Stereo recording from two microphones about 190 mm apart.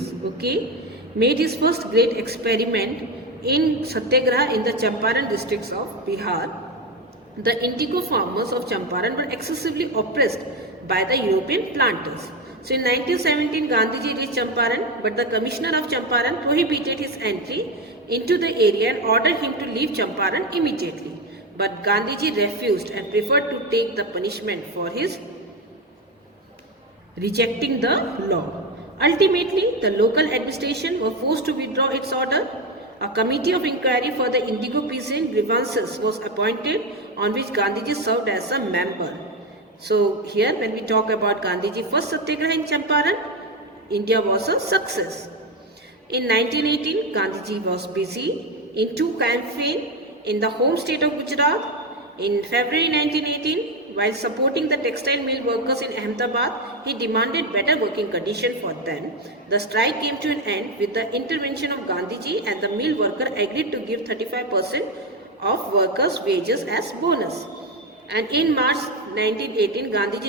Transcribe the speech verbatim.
okay, made his first great experiment in Satyagraha in the Champaran districts of Bihar. The indigo farmers of Champaran were excessively oppressed by the European planters. So in nineteen seventeen, Gandhiji reached Champaran, but the commissioner of Champaran prohibited his entry into the area and ordered him to leave Champaran immediately. But Gandhiji refused and preferred to take the punishment for his rejecting the law. Ultimately, the local administration were forced to withdraw its order. A committee of inquiry for the indigo peasant grievances was appointed, on which Gandhiji served as a member. So here when we talk about Gandhiji first Satyagraha in Champaran, India was a success. In nineteen eighteen, Gandhiji was busy in two campaigns in the home state of Gujarat. In February nineteen eighteen, while supporting the textile mill workers in Ahmedabad, he demanded better working conditions for them. The strike came to an end with the intervention of Gandhiji, and the mill worker agreed to give thirty-five percent of workers' wages as bonus. And in March nineteen eighteen, Gandhiji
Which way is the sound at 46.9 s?
60° right (ahead or behind).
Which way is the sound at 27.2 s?
60° right (ahead or behind).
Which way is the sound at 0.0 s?
60° right (ahead or behind).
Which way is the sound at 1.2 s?
60° right (ahead or behind).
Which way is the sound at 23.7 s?
55° right (ahead or behind).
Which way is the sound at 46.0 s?
60° right (ahead or behind).